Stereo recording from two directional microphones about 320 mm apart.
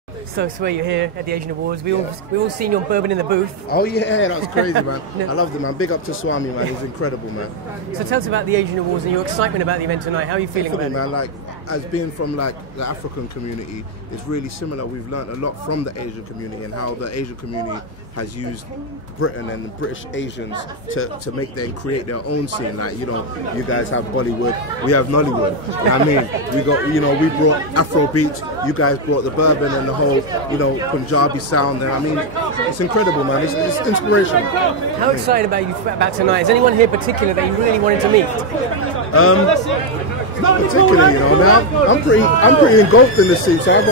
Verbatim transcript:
So swear you're here at the Asian Awards. We yeah. all we all seen you on Bourbon in the Booth. Oh yeah, that was crazy, man. no. I loved it, man. Big up to Swami, man. It was incredible, man. So tell us about the Asian Awards and your excitement about the event tonight. How are you feeling Definitely, about man, it? Man, like as being from like the African community, it's really similar. We've learned a lot from the Asian community and how the Asian community has used Britain and British Asians to, to make them create their own scene. Like, you know, you guys have Bollywood, we have Nollywood. You know what I mean? We got, you know, we brought Afrobeat, you guys brought the bourbon and the whole, you know, Punjabi sound. And I mean, it's incredible, man. It's, it's inspirational. How excited about you about tonight? Is anyone here particular that you really wanted to meet? Um, not particularly, you know, man. I'm pretty, I'm pretty engulfed in this scene, so I've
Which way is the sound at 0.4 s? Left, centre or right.
Right.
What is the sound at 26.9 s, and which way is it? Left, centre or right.
Speech, left.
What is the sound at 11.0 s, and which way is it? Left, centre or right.
Speech, left.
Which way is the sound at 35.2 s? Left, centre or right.
Right.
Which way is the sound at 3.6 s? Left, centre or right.
Left.